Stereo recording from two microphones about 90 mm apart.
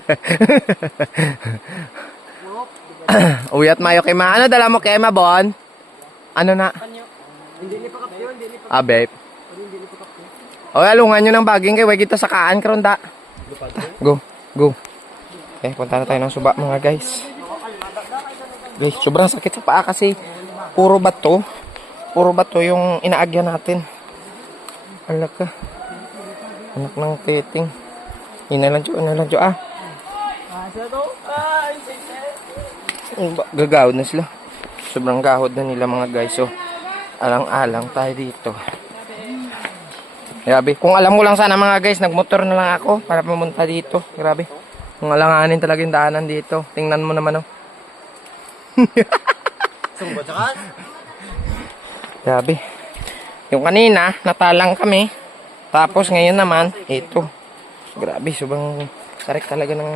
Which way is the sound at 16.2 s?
20° left (ahead or behind).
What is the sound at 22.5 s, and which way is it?
Speech, centre (ahead or behind).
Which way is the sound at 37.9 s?
10° right (ahead or behind).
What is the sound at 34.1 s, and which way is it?
Speech, centre (ahead or behind).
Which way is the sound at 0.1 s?
25° left (ahead or behind).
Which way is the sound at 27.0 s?
40° left (ahead or behind).